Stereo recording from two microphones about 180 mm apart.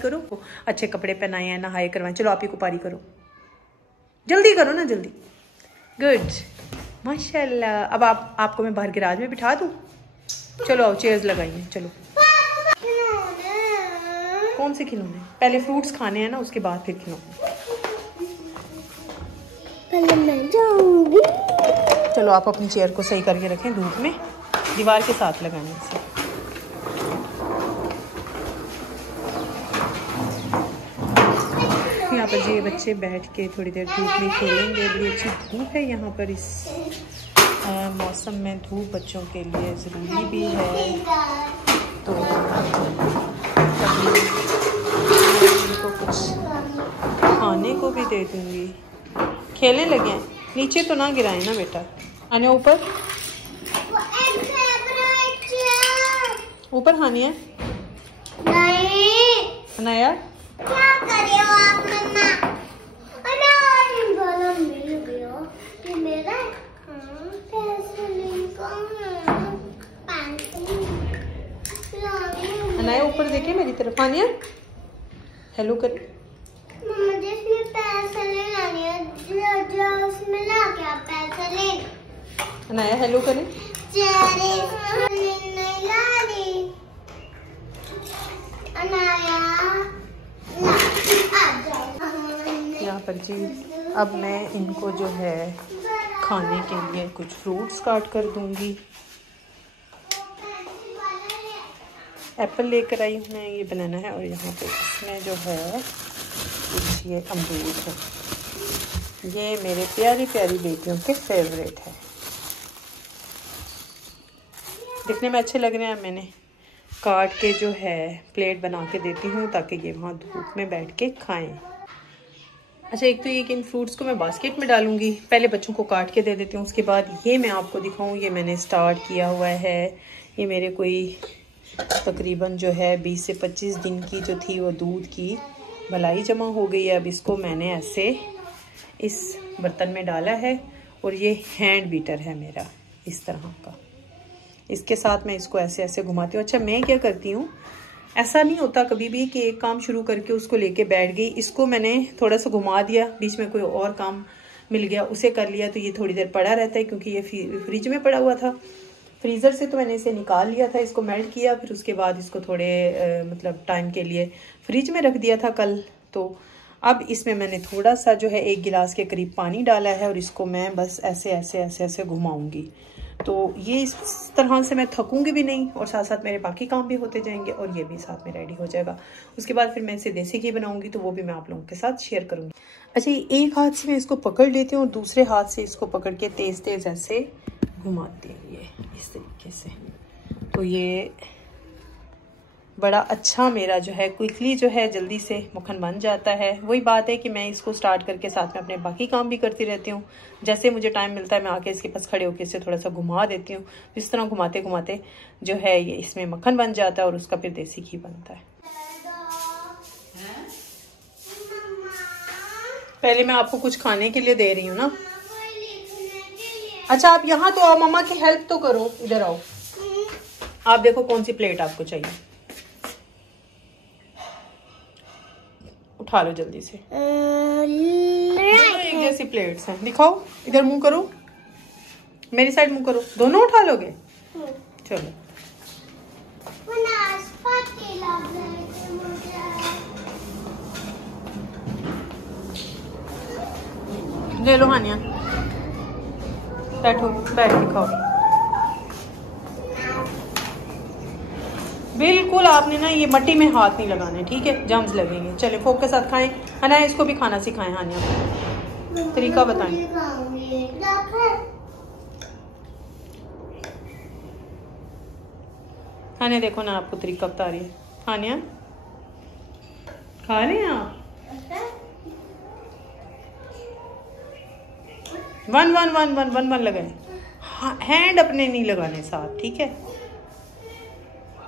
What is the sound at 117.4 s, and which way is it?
Speech, 10° right (ahead or behind).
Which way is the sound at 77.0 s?
5° left (ahead or behind).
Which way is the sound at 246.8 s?
10° right (ahead or behind).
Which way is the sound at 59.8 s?
Centre (ahead or behind).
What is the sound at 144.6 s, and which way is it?
Speech, 15° right (ahead or behind).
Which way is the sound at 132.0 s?
20° right (ahead or behind).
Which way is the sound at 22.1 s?
20° right (ahead or behind).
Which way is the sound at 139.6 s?
10° right (ahead or behind).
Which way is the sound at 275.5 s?
10° right (ahead or behind).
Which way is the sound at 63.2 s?
5° left (ahead or behind).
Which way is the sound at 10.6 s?
5° right (ahead or behind).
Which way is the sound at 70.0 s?
5° left (ahead or behind).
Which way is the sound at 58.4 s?
5° left (ahead or behind).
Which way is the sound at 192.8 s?
15° left (ahead or behind).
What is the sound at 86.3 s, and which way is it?
Child singing, centre (ahead or behind).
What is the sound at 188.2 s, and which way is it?
Speech, 10° left (ahead or behind).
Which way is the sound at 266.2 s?
10° right (ahead or behind).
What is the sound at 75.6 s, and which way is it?
A woman's voice, centre (ahead or behind).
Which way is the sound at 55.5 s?
5° left (ahead or behind).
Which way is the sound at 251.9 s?
10° right (ahead or behind).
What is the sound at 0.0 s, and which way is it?
A woman's voice, 10° right (ahead or behind).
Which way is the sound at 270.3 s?
Centre (ahead or behind).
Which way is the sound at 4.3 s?
10° right (ahead or behind).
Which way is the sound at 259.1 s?
5° right (ahead or behind).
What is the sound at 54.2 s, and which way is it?
Children playing, 5° left (ahead or behind).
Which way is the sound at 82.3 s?
5° left (ahead or behind).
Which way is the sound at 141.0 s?
10° right (ahead or behind).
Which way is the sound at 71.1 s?
5° left (ahead or behind).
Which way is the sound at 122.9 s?
5° right (ahead or behind).